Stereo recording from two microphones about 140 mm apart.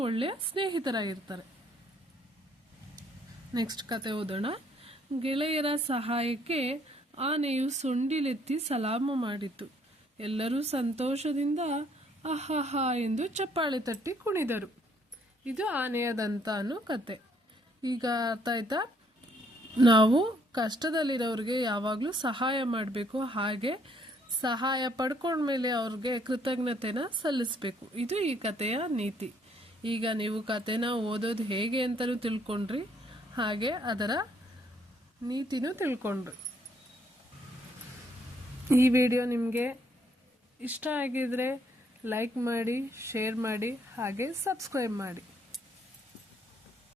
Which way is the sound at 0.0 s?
40° right (ahead or behind).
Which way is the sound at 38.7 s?
20° right (ahead or behind).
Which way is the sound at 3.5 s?
30° right (ahead or behind).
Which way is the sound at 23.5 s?
40° right (ahead or behind).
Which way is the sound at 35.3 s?
30° right (ahead or behind).